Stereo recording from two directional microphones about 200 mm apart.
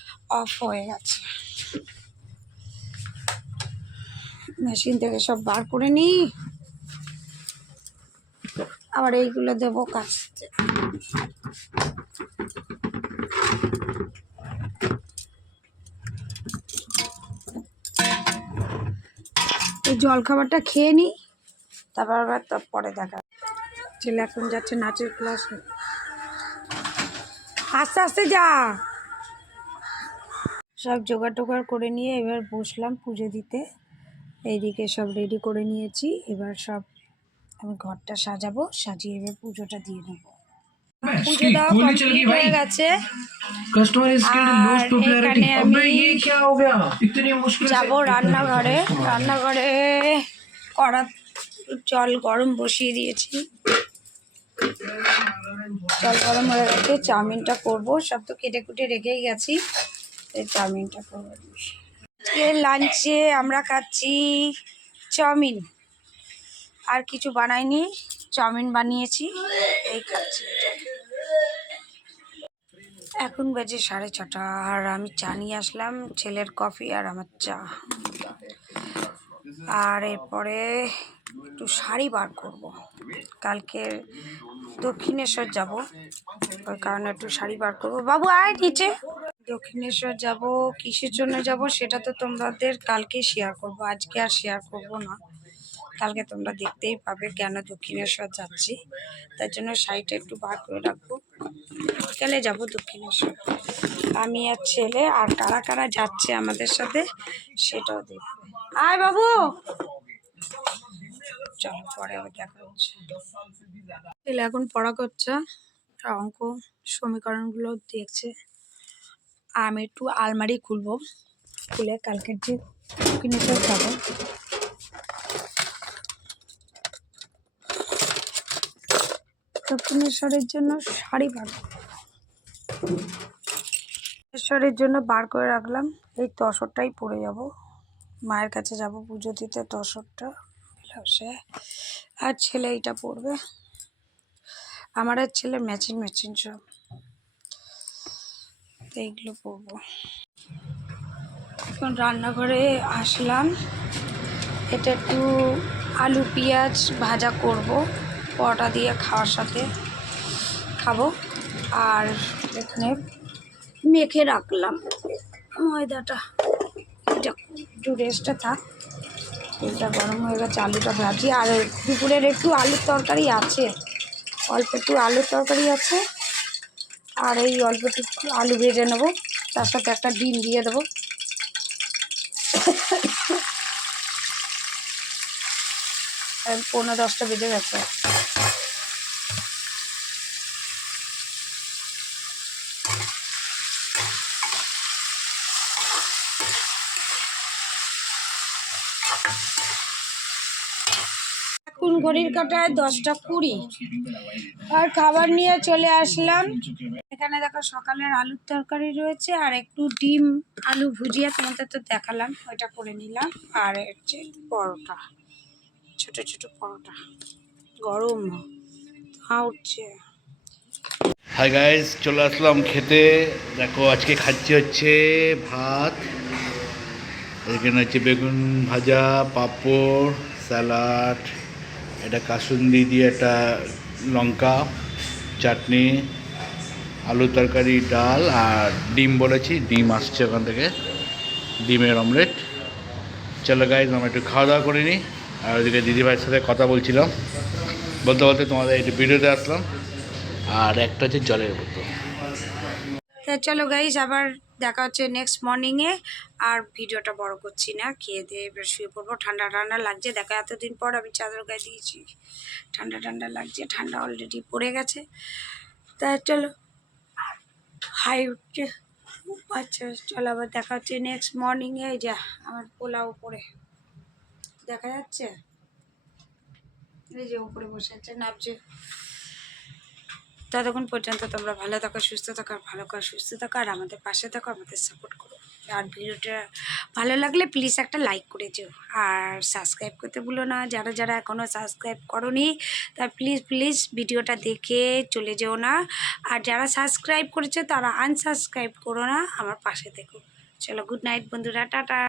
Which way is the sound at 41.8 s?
55° left (ahead or behind).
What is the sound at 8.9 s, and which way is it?
A woman's voice, 15° right (ahead or behind).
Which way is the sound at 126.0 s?
45° right (ahead or behind).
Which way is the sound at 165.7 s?
5° left (ahead or behind).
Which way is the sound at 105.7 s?
15° right (ahead or behind).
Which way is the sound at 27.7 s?
10° right (ahead or behind).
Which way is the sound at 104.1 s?
20° right (ahead or behind).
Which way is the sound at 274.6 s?
35° right (ahead or behind).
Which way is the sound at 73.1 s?
5° right (ahead or behind).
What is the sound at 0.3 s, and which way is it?
Speech, centre (ahead or behind).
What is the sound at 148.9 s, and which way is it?
A woman's voice, 5° right (ahead or behind).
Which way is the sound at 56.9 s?
10° right (ahead or behind).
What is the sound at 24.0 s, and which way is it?
Speech, 5° right (ahead or behind).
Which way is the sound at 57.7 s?
5° left (ahead or behind).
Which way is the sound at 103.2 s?
40° right (ahead or behind).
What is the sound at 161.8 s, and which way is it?
Speech, 10° right (ahead or behind).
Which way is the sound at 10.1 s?
10° right (ahead or behind).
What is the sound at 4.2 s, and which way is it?
Speech, 25° right (ahead or behind).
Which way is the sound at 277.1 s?
45° right (ahead or behind).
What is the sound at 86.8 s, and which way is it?
A woman's voice, centre (ahead or behind).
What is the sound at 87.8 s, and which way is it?
Speech, 15° right (ahead or behind).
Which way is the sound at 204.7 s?
15° right (ahead or behind).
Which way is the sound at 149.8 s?
Centre (ahead or behind).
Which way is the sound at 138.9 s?
10° right (ahead or behind).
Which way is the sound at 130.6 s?
5° right (ahead or behind).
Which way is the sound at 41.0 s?
55° left (ahead or behind).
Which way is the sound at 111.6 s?
5° right (ahead or behind).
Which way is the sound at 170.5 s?
Centre (ahead or behind).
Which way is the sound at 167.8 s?
Centre (ahead or behind).